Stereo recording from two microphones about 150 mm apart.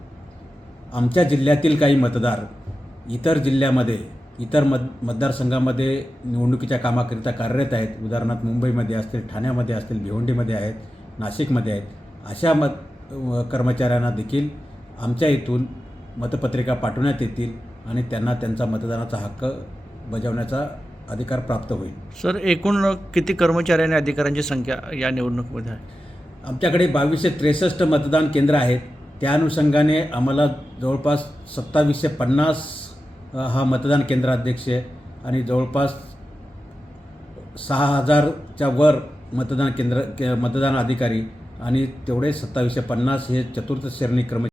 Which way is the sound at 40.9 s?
35° left (ahead or behind).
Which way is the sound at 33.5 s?
35° left (ahead or behind).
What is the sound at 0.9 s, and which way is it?
A man's voice, 35° left (ahead or behind).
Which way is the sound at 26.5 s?
35° left (ahead or behind).